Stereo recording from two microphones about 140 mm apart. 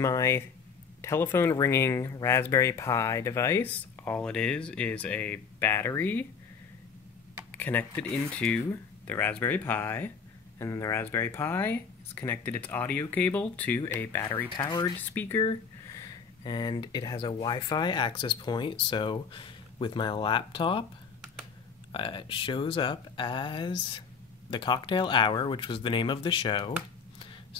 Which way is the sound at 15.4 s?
35° left (ahead or behind).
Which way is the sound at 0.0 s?
20° left (ahead or behind).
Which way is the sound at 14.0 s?
15° left (ahead or behind).